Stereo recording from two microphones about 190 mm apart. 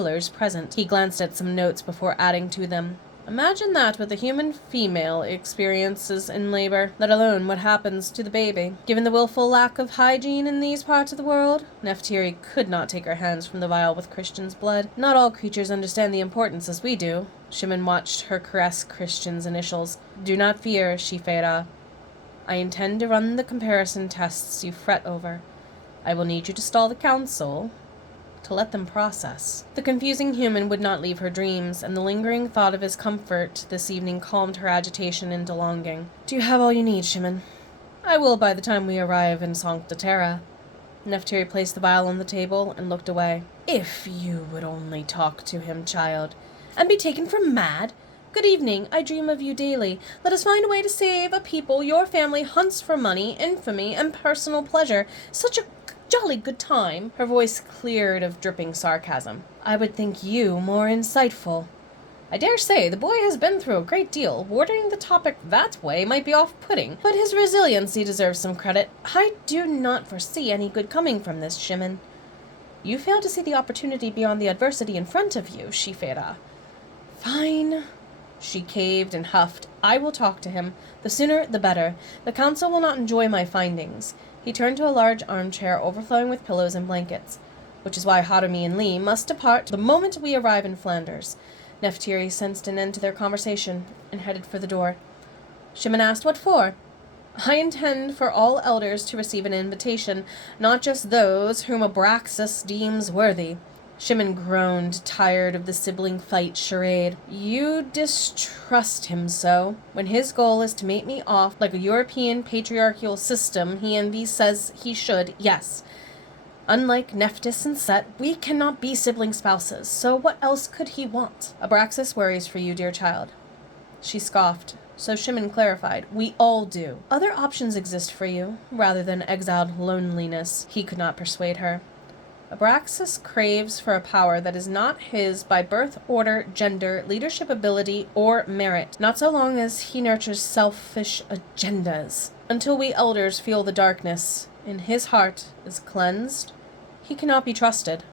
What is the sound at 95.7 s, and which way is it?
A woman's voice, 25° left (ahead or behind).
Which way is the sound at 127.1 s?
25° left (ahead or behind).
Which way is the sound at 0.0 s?
20° left (ahead or behind).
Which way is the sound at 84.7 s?
20° left (ahead or behind).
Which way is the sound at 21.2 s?
25° left (ahead or behind).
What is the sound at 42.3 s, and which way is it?
A woman's voice, 25° left (ahead or behind).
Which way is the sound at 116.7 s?
25° left (ahead or behind).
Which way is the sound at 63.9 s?
20° left (ahead or behind).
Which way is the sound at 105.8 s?
25° left (ahead or behind).